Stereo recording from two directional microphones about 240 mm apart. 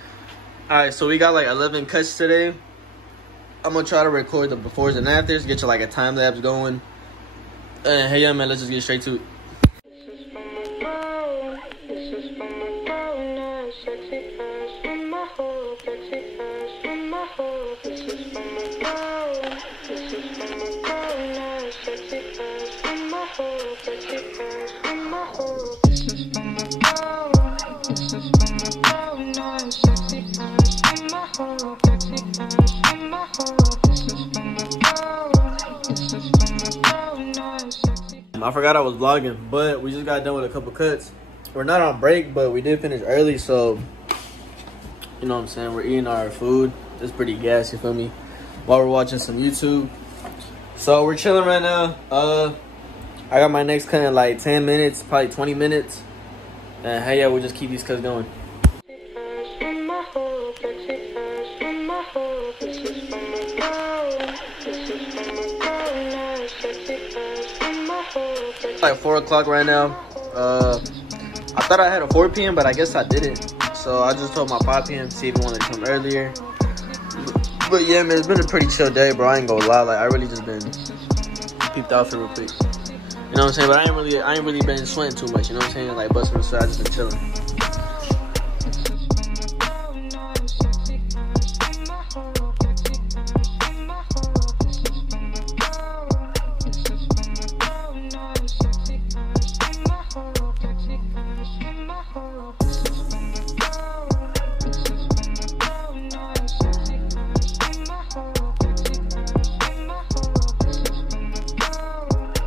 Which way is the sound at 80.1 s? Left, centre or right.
Centre.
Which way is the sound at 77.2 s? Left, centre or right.
Centre.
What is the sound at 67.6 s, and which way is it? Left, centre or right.
Music, centre.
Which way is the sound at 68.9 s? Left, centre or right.
Centre.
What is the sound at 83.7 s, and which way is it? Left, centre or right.
Speech, right.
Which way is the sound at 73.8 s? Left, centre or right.
Centre.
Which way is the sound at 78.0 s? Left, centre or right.
Centre.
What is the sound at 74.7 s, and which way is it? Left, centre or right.
Music, centre.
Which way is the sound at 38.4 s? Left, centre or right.
Centre.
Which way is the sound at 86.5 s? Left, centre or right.
Centre.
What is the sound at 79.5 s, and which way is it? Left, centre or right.
Music, centre.